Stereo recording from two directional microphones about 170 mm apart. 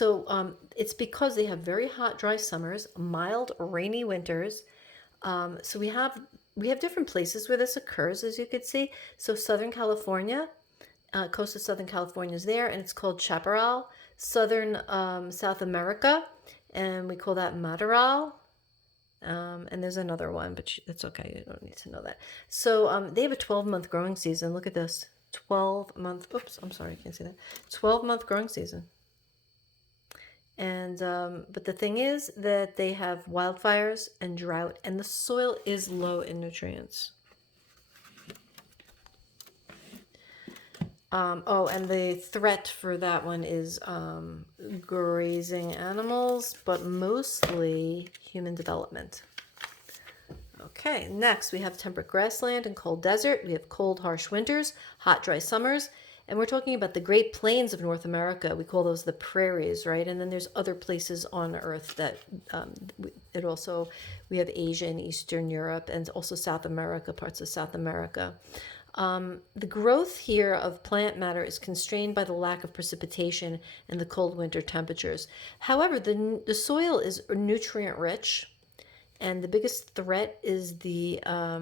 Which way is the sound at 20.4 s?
30° left (ahead or behind).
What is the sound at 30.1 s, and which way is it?
Speech, 20° left (ahead or behind).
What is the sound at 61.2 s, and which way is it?
Speech, 25° left (ahead or behind).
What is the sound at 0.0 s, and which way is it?
Speech, 25° left (ahead or behind).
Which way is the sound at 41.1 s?
20° left (ahead or behind).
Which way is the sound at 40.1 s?
25° left (ahead or behind).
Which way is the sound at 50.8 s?
15° left (ahead or behind).